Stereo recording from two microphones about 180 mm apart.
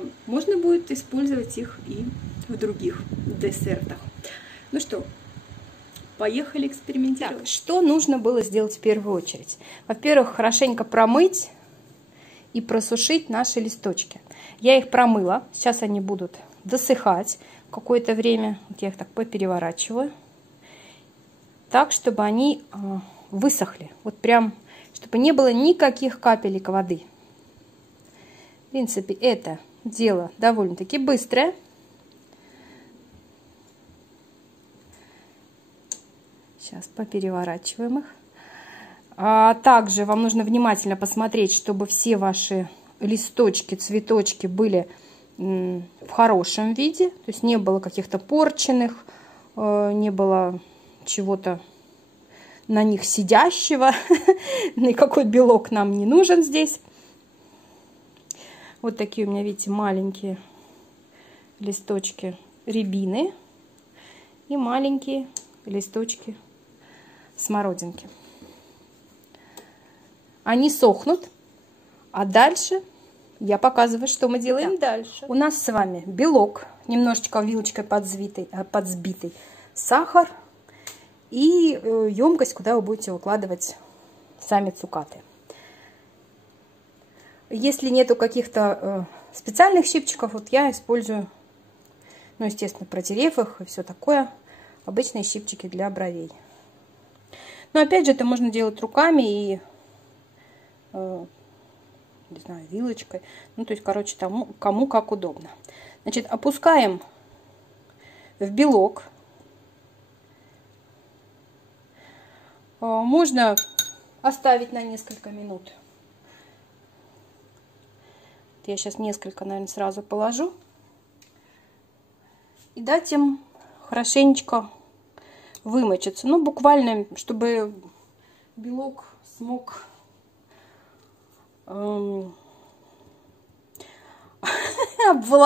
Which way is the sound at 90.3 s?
15° right (ahead or behind).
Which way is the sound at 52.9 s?
5° right (ahead or behind).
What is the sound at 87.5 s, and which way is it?
A woman's voice, 10° right (ahead or behind).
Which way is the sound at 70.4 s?
5° right (ahead or behind).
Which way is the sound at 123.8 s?
5° left (ahead or behind).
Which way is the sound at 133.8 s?
5° left (ahead or behind).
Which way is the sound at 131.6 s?
5° left (ahead or behind).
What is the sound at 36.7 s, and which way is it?
Speech, 10° right (ahead or behind).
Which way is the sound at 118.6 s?
5° right (ahead or behind).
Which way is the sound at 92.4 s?
20° right (ahead or behind).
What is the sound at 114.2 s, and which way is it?
Speech, 30° right (ahead or behind).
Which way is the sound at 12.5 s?
5° right (ahead or behind).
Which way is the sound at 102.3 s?
10° right (ahead or behind).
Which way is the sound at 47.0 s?
15° left (ahead or behind).